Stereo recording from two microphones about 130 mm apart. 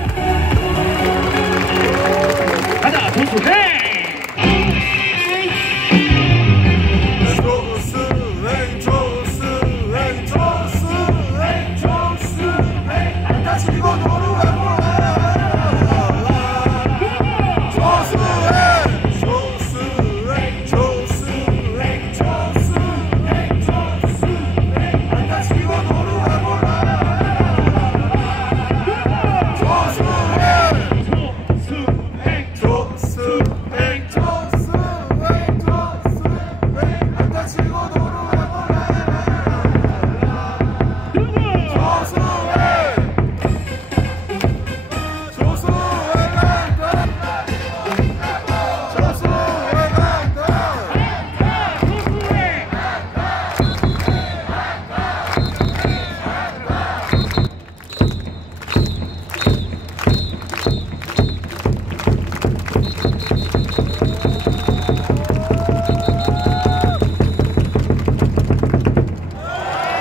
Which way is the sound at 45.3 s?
15° left (ahead or behind).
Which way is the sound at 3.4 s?
10° left (ahead or behind).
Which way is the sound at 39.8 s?
10° left (ahead or behind).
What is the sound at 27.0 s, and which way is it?
Music, 5° left (ahead or behind).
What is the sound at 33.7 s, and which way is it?
Music, 15° left (ahead or behind).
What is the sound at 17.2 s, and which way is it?
Music, 5° left (ahead or behind).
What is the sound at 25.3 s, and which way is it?
Music, 15° left (ahead or behind).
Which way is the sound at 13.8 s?
20° left (ahead or behind).